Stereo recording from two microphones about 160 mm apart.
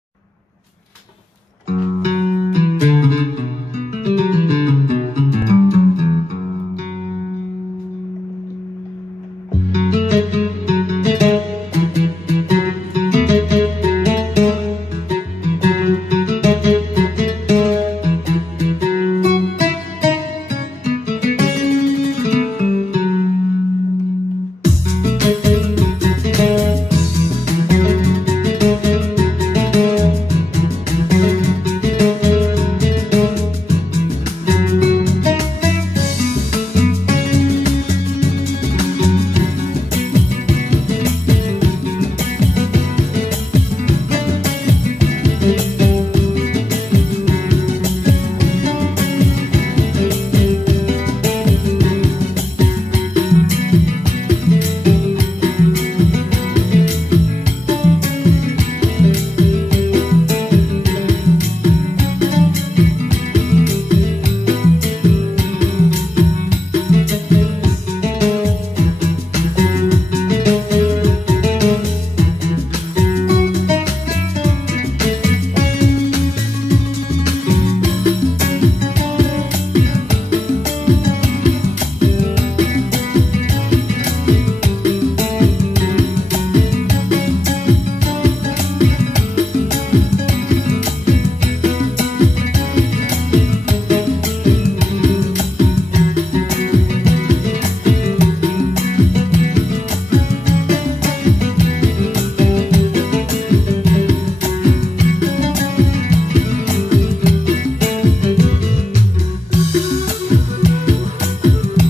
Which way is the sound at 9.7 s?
45° right (ahead or behind).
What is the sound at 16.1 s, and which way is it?
Music, 45° right (ahead or behind).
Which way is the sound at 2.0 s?
45° right (ahead or behind).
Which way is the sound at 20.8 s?
45° right (ahead or behind).